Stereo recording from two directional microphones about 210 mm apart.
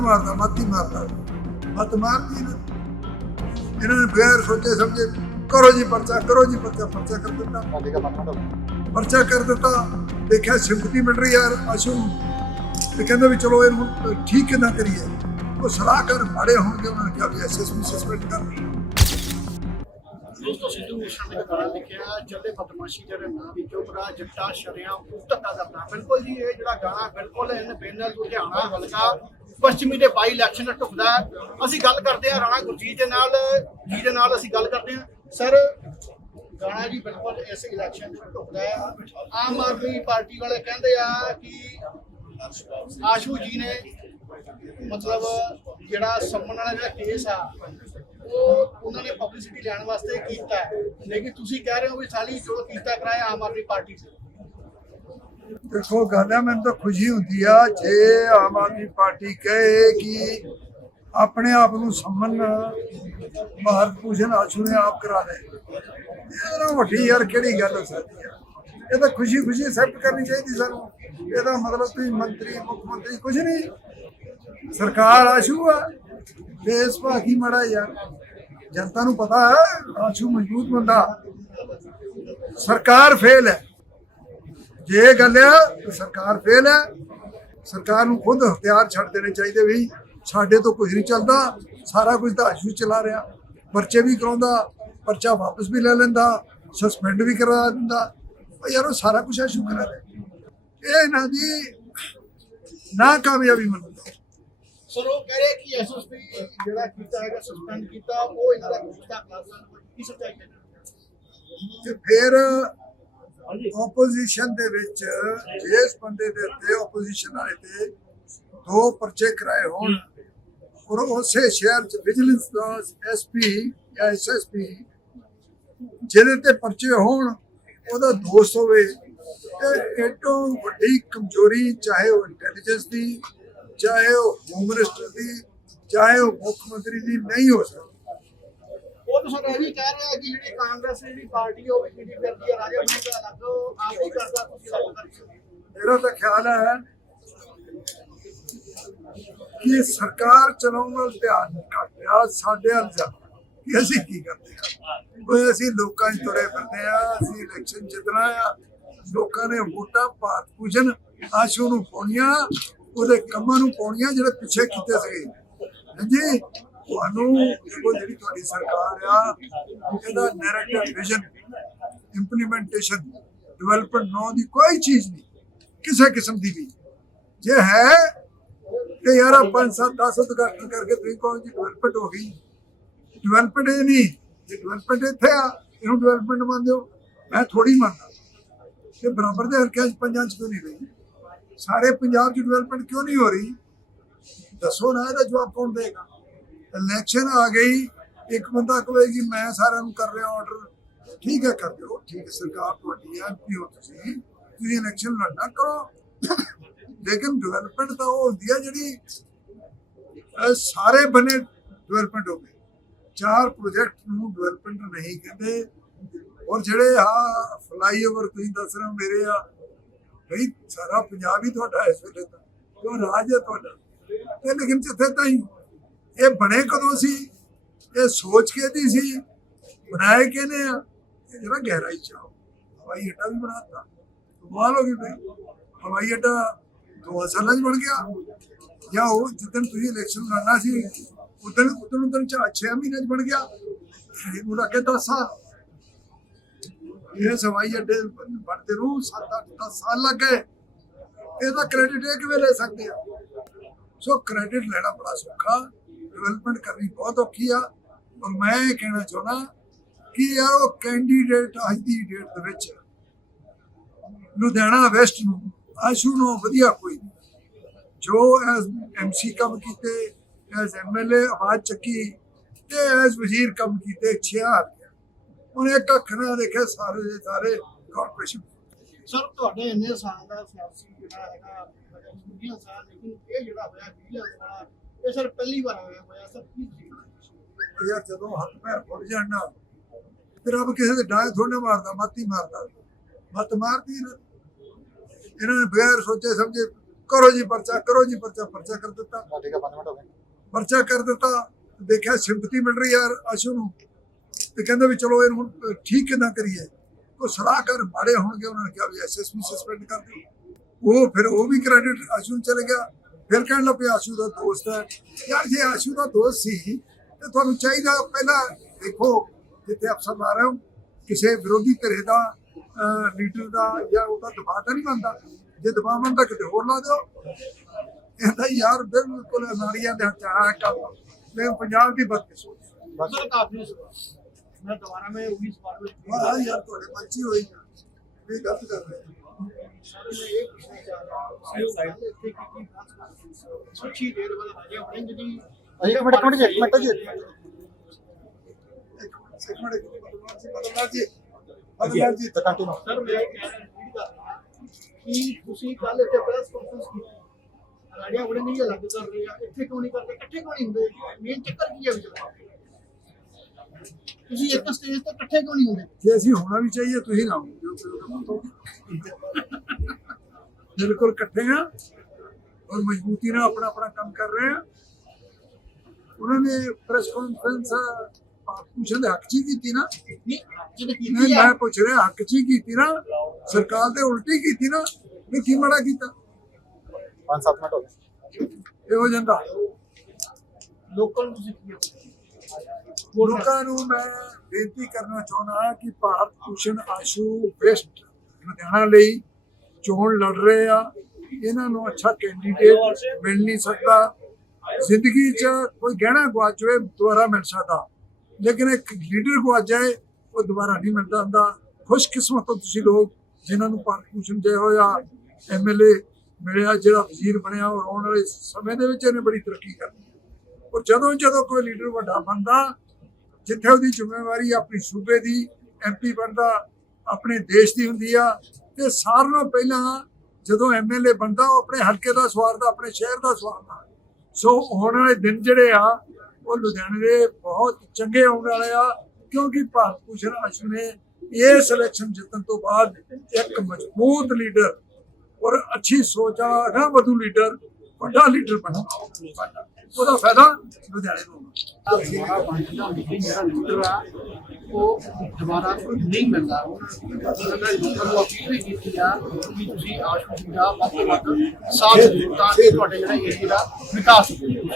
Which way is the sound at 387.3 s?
10° right (ahead or behind).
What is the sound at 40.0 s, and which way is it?
A man's voice, 5° left (ahead or behind).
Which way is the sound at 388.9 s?
5° right (ahead or behind).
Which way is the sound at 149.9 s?
Centre (ahead or behind).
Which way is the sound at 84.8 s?
5° right (ahead or behind).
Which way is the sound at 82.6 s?
10° right (ahead or behind).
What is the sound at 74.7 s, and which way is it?
Speech, 10° right (ahead or behind).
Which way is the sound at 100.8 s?
Centre (ahead or behind).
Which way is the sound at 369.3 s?
5° right (ahead or behind).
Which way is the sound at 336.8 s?
15° right (ahead or behind).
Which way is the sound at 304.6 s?
5° right (ahead or behind).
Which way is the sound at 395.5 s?
10° right (ahead or behind).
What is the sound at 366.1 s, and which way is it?
Speech, 10° right (ahead or behind).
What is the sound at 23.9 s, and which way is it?
A man's voice, 10° right (ahead or behind).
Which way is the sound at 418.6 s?
5° right (ahead or behind).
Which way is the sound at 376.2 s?
Centre (ahead or behind).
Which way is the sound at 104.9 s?
25° left (ahead or behind).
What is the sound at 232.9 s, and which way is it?
A man's voice, centre (ahead or behind).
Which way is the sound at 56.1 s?
5° right (ahead or behind).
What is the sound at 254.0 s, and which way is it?
A man's voice, centre (ahead or behind).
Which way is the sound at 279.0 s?
25° left (ahead or behind).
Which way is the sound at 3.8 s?
Centre (ahead or behind).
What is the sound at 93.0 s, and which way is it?
A man's voice, centre (ahead or behind).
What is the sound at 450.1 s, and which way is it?
Speech, 5° right (ahead or behind).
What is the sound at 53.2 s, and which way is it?
A man's voice, 5° left (ahead or behind).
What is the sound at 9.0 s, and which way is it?
Speech, centre (ahead or behind).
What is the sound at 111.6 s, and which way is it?
Speech, 15° left (ahead or behind).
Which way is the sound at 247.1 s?
Centre (ahead or behind).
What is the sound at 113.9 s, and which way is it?
Speech, 10° right (ahead or behind).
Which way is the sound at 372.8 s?
Centre (ahead or behind).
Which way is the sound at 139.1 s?
30° left (ahead or behind).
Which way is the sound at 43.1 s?
5° left (ahead or behind).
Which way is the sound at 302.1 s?
Centre (ahead or behind).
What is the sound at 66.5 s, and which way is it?
A man's voice, 5° right (ahead or behind).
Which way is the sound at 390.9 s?
10° left (ahead or behind).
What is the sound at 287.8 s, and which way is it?
Speech, 10° right (ahead or behind).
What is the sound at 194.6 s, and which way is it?
A man's voice, centre (ahead or behind).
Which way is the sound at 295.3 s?
Centre (ahead or behind).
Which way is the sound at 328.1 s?
Centre (ahead or behind).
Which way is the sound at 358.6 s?
5° left (ahead or behind).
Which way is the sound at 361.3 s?
5° left (ahead or behind).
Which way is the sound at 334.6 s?
10° left (ahead or behind).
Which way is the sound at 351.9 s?
10° right (ahead or behind).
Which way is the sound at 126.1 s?
Centre (ahead or behind).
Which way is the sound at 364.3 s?
30° left (ahead or behind).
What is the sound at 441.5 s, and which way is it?
Speech, 5° right (ahead or behind).